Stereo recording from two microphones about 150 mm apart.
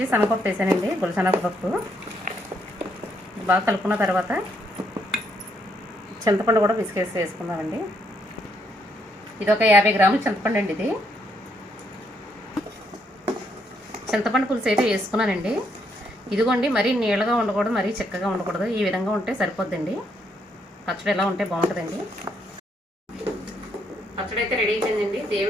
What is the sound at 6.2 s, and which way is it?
Speech, 20° right (ahead or behind).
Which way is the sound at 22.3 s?
15° right (ahead or behind).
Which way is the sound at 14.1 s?
5° right (ahead or behind).